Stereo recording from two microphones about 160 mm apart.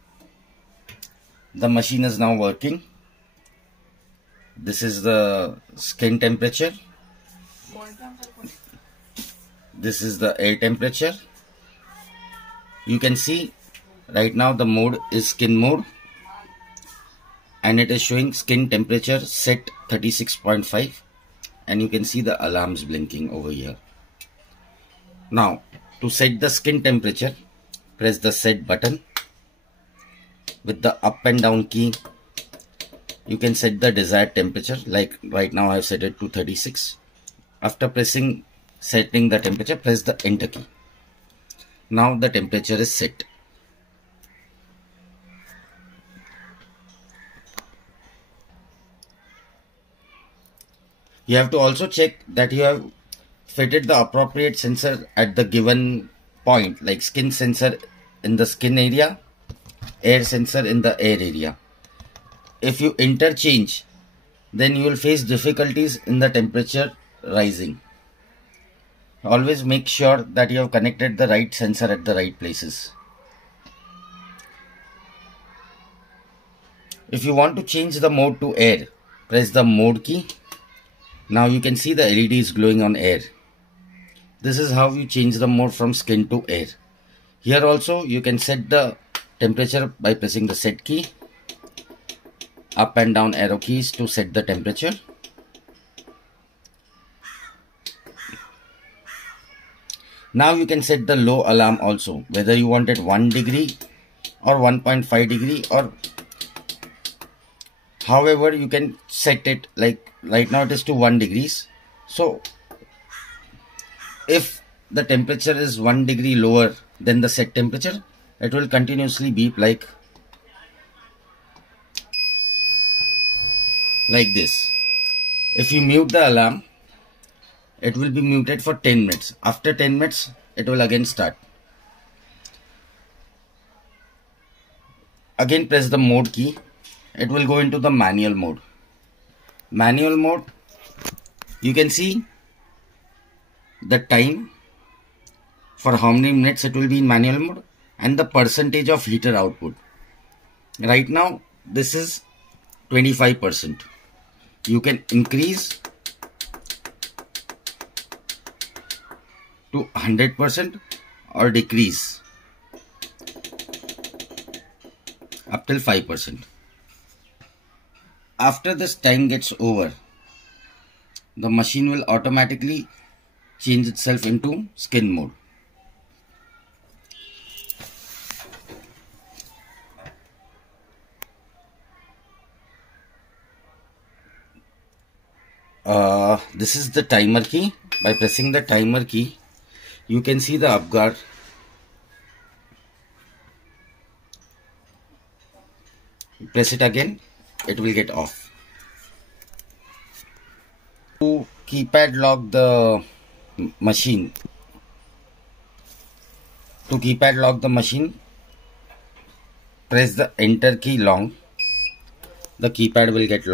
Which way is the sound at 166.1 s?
50° left (ahead or behind).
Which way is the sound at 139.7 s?
40° left (ahead or behind).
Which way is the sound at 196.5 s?
40° left (ahead or behind).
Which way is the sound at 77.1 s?
50° left (ahead or behind).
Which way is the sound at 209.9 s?
60° left (ahead or behind).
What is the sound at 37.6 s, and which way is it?
Speech, 45° left (ahead or behind).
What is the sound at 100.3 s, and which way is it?
Speech, 45° left (ahead or behind).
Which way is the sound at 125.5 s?
50° left (ahead or behind).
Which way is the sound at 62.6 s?
45° left (ahead or behind).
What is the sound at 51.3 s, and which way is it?
Speech, 40° left (ahead or behind).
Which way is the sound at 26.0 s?
50° left (ahead or behind).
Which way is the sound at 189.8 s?
40° left (ahead or behind).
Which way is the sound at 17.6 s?
40° left (ahead or behind).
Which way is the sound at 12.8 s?
45° left (ahead or behind).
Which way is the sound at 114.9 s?
45° left (ahead or behind).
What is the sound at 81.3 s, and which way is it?
Speech, 45° left (ahead or behind).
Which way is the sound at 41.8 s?
40° left (ahead or behind).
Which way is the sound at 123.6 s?
15° left (ahead or behind).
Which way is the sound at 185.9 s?
40° left (ahead or behind).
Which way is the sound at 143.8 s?
45° left (ahead or behind).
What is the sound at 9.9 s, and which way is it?
Speech, 45° left (ahead or behind).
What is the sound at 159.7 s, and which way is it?
Speech, 50° left (ahead or behind).